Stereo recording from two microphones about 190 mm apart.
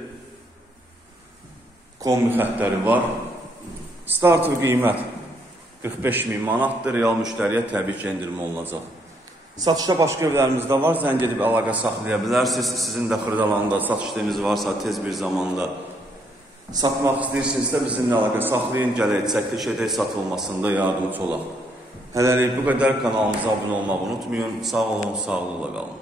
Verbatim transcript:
kombi xətləri var. Starter qiymət qırx beş min manatdır. Real müştəriyə təbii ki, endirmə olunacaq. Satışda başqa evlərimiz də var. Zəng edib əlaqə saxlaya bilərsiniz. Sizin də Xırdalanda satışdığınız varsa tez bir zamanda satmaq istəyirsinizsə bizimlə əlaqə saxlayın. Gələk, çəkiliş edək, satılmasında yardımcı olaq. Hələlik bu qədər. Kanalımıza abunə olmağı unutmayın. Sağ olun, sağlıqla qalın.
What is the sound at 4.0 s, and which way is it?
A man's voice, 10° right (ahead or behind).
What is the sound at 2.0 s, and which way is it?
A man's voice, 15° right (ahead or behind).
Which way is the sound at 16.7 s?
20° right (ahead or behind).